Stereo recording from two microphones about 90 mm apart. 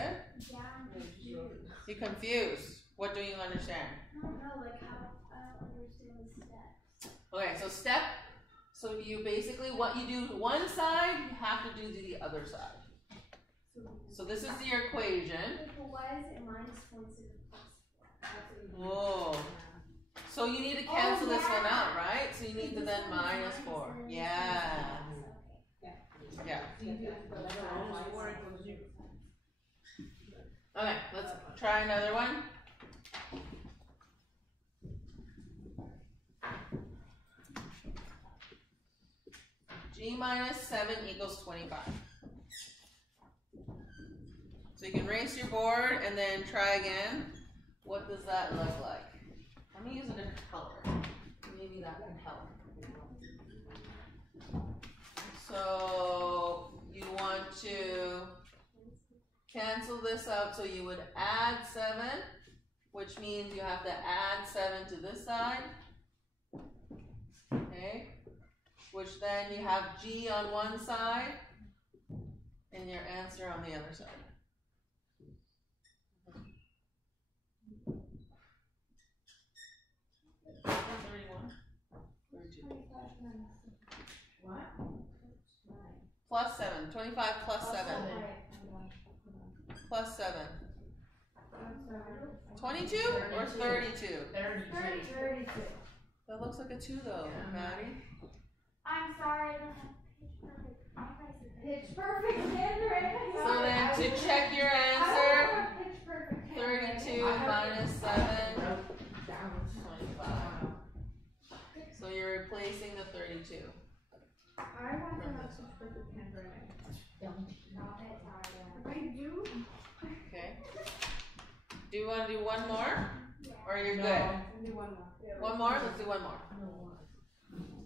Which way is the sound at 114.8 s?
5° left (ahead or behind).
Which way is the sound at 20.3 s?
Centre (ahead or behind).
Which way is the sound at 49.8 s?
5° left (ahead or behind).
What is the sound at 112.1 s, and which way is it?
Music, 10° left (ahead or behind).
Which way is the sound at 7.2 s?
5° left (ahead or behind).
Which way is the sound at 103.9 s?
5° left (ahead or behind).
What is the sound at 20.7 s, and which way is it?
A woman's voice, 15° left (ahead or behind).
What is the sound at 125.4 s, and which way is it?
Speech, centre (ahead or behind).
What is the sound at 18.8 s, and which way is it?
Speech, centre (ahead or behind).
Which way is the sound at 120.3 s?
5° left (ahead or behind).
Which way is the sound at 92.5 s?
Centre (ahead or behind).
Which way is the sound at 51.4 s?
35° left (ahead or behind).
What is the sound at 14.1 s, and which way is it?
Speech, 5° left (ahead or behind).